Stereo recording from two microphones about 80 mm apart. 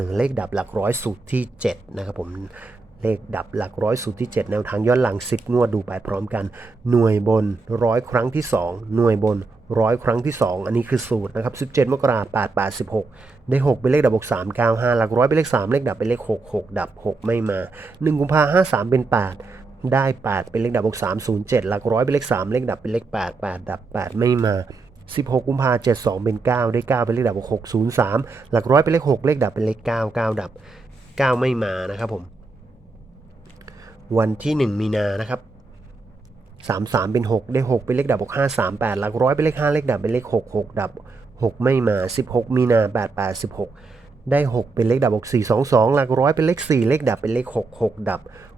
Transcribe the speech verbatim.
เลขดับหลักร้อยสูตรที่เจ็ดนะครับผมเลขดับหลักร้อยสูตรที่เจ็ดแนวทางย้อนหลังสิบงวดดูไปพร้อมกันหน่วยบนร้อยครั้งที่สองหน่วยบนร้อยครั้งที่สองอันนี้คือสูตรนะครับสิบเจ็ดมกราคมแปด แปด สิบหกได้หกเป็นเลขดับหก สาม เก้า ห้าหลักร้อยเป็นเลขสามเลขดับเป็นเลขหก หกดับหกไม่มาหนึ่งกุมภาพันธ์ห้าสามเป็นแปดได้แปดเป็นเลขดับหก สาม ศูนย์ เจ็ดหลักร้อยเป็นเลขสามเลขดับเป็นเลขแปด แปดดับแปดไม่มาสิบหกกุมภาพันธ์เจ็ด สองเป็นเก้าได้เก้าเป็นเลขดับหก ศูนย์ สามหลักร้อยเป็นเลขหกเลขดับเป็นเลขเก้า เก้าดับเก้าไม่มานะครับผมวันที่หนึ่งมีนานะครับสาม สามเป็นหกได้หกเป็นเลขดับหก ห้า สาม แปดหลักร้อยเป็นเลขห้าเลขดับเป็นเลขหก หกดับหกไม่มาสิบหกมีนาแปด แปด สิบหกได้หกเป็นเลขดับหก สี่ สอง สองหลักร้อยเป็นเลขสี่เลขดับเป็นเลขหก หกดับ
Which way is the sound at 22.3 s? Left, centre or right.
Right.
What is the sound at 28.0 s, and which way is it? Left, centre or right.
Speech, right.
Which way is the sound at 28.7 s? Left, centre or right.
Right.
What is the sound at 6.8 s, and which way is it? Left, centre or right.
Speech, right.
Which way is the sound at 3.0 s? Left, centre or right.
Right.